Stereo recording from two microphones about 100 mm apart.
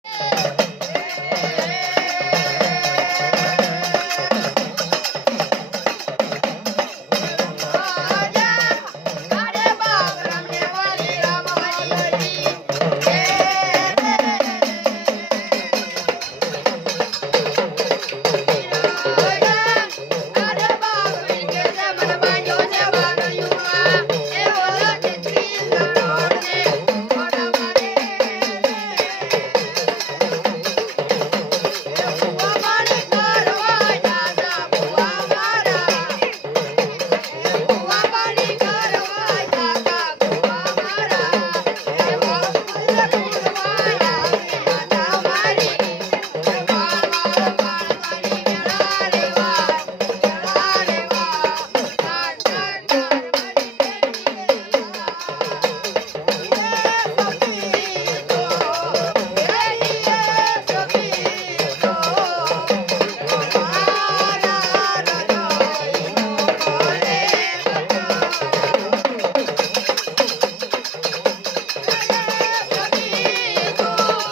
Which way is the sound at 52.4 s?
35° right (ahead or behind).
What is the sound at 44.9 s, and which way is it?
Music, 15° right (ahead or behind).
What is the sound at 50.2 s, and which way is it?
Music, 25° right (ahead or behind).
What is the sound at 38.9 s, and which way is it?
Music, 30° right (ahead or behind).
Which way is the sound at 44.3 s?
35° right (ahead or behind).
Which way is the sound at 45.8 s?
30° right (ahead or behind).